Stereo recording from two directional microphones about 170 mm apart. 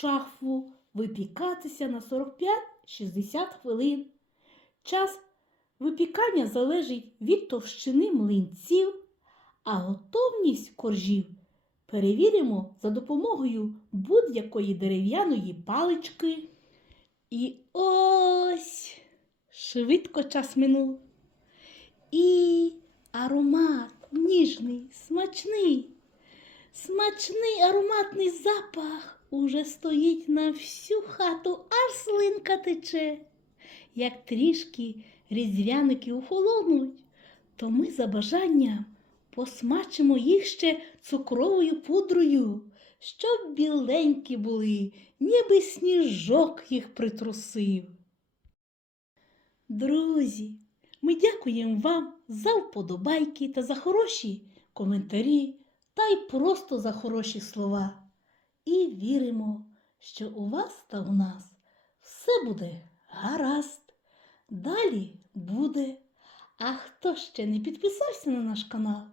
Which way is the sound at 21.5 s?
45° left (ahead or behind).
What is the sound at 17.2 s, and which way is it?
Child singing, 45° left (ahead or behind).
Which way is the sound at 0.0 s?
40° left (ahead or behind).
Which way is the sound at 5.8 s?
35° left (ahead or behind).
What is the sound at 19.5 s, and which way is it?
Speech, 45° left (ahead or behind).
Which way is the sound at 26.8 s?
45° left (ahead or behind).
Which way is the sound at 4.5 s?
35° left (ahead or behind).